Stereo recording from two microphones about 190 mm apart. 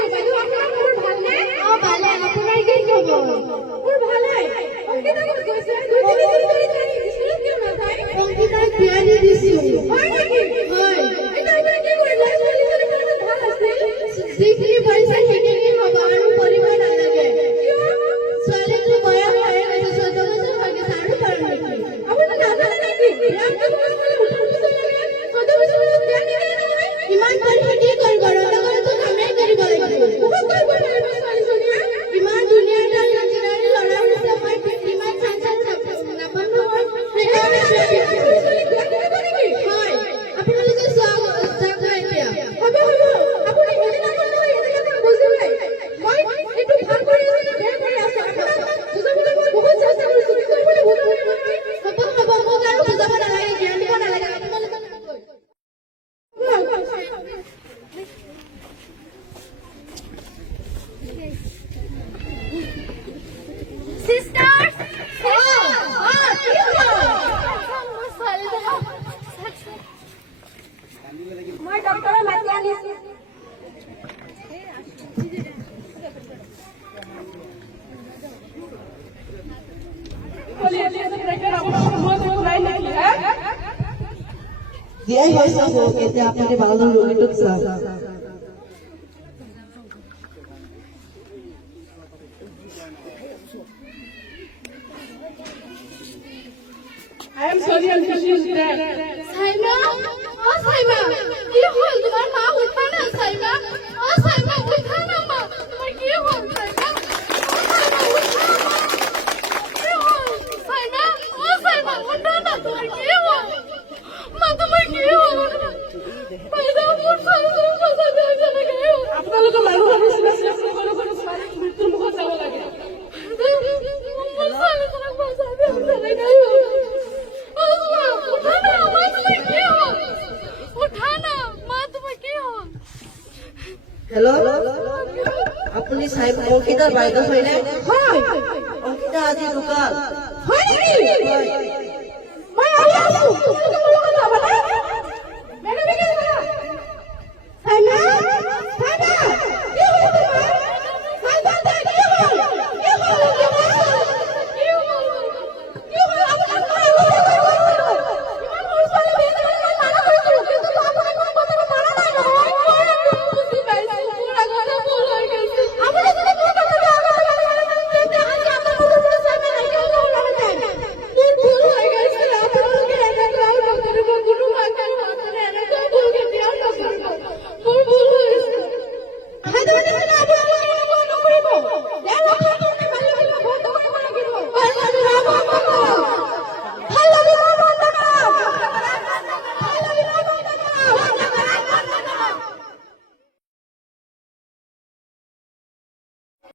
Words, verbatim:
দিয়াই হৈছে এতিয়া আপুনি বাগানৰ ৰোগীটোক চাওক I am sorry uncle, she is dead. Saima, oh Saima, কি হল তোমার মা উঠা না Saima, oh Saima উঠা না মা, তোমার কি হল Saima, oh Saima উঠা না, কি হল Saima, oh Saima উঠা না তোমার কি হল, মা তোমার কি হল, পায়দা মোর সারা কথা দেয়া চলে গেল, আপনালোকে মানুহ আনিছিল সব কোনো কোনো স্বামী মৃত্যুর মুখত যাব লাগে, মোর সারা কথা দেয়া চলে গেল। Hello, আপুনি সাহেব অঙ্কিতা বাইদেউ হয়নে? হয়। অঙ্কিতা আজি ঢুকাল। হয় নেকি? মই আহি আছো। মেডাম কি কৰা? সাইনা, সাইনা, কি হ'ল তোমাৰ? সাইনা কি হ'ল? কি হ'ল? কি হ'ল? কি হ'ল? আপোনাৰ মাৰ ইমান মুছালে বেলা মাৰা কৰিছো কিন্তু আপোনাৰ কোনো কথা মাৰা নাই নহয়।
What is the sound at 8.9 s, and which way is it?
Music, 50° right (ahead or behind).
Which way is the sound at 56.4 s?
55° right (ahead or behind).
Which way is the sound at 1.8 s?
45° right (ahead or behind).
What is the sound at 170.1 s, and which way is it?
Music, 40° left (ahead or behind).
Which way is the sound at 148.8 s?
35° right (ahead or behind).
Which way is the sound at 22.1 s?
50° right (ahead or behind).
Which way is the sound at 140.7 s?
45° right (ahead or behind).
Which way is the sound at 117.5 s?
35° right (ahead or behind).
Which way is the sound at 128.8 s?
40° right (ahead or behind).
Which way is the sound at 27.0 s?
50° right (ahead or behind).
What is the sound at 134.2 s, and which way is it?
A woman's voice, 50° right (ahead or behind).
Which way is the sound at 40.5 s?
60° right (ahead or behind).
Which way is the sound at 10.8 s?
45° right (ahead or behind).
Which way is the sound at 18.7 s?
35° right (ahead or behind).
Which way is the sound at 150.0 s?
35° right (ahead or behind).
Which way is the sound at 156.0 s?
30° right (ahead or behind).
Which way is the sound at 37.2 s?
55° right (ahead or behind).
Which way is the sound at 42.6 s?
55° right (ahead or behind).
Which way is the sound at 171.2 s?
45° left (ahead or behind).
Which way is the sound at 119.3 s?
35° right (ahead or behind).